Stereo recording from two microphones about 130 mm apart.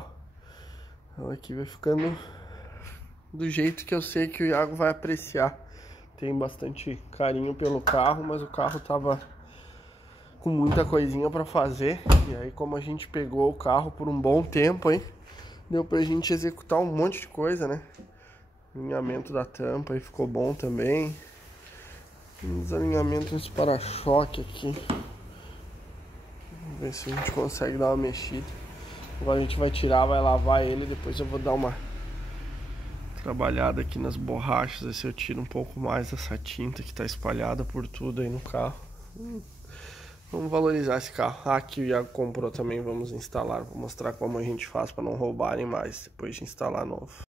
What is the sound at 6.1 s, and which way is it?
Speech, 40° left (ahead or behind).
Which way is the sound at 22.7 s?
20° left (ahead or behind).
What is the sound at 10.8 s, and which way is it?
Speech, 50° left (ahead or behind).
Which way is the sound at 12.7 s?
40° left (ahead or behind).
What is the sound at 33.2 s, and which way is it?
Speech, 10° right (ahead or behind).